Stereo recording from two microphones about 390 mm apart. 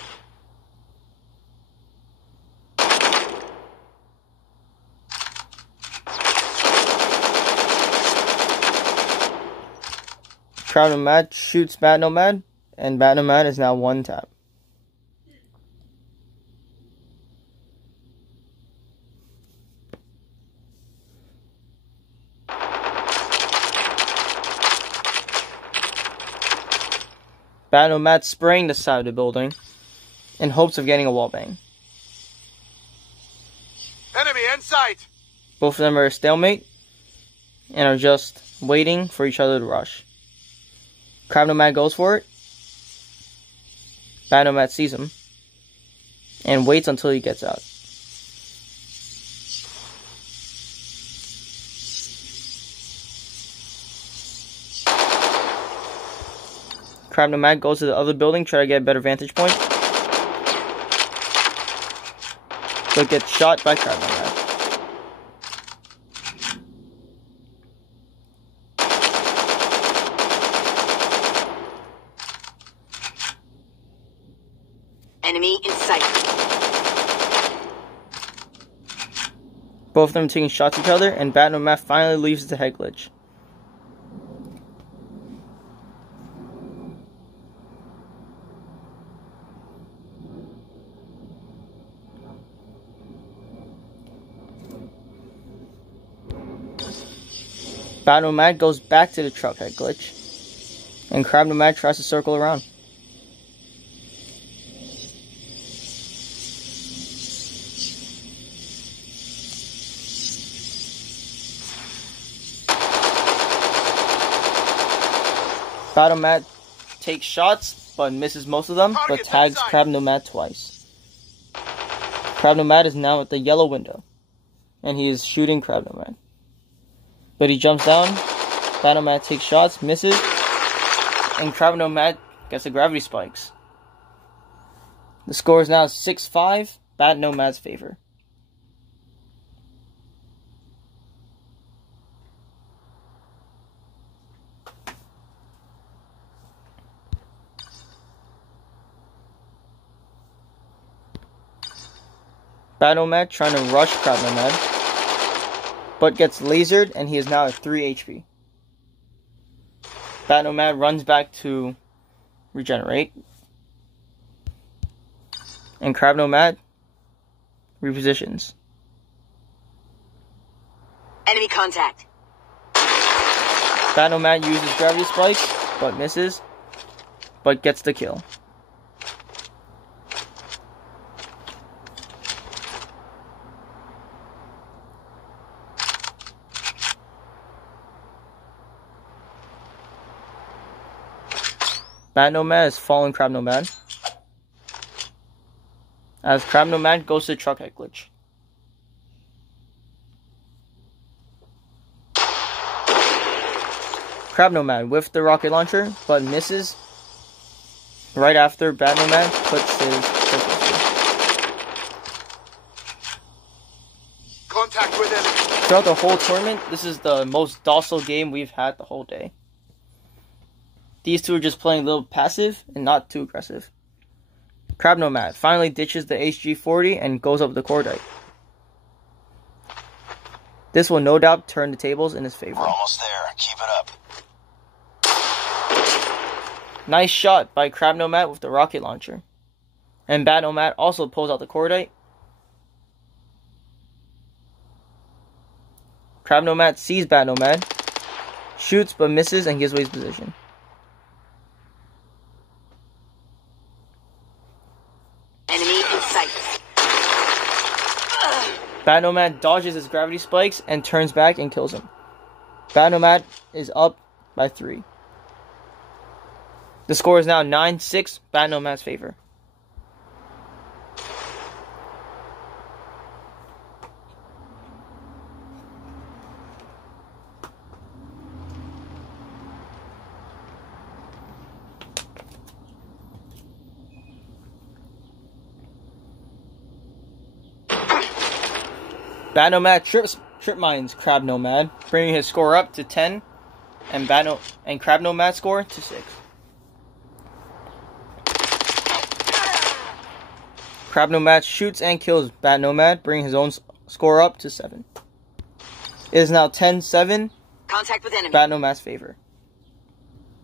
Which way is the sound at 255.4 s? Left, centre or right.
Centre.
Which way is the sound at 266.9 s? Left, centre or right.
Centre.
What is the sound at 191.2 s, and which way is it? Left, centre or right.
Camera, centre.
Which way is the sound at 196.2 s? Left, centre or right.
Centre.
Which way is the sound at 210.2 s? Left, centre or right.
Centre.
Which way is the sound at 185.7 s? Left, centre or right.
Centre.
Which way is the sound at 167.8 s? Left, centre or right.
Centre.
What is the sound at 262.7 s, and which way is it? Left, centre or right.
Speech, centre.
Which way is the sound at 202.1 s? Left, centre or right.
Centre.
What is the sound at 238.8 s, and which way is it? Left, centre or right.
Speech, centre.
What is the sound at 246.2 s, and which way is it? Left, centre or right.
Speech, centre.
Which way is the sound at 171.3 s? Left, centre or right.
Centre.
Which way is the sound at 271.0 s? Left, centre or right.
Centre.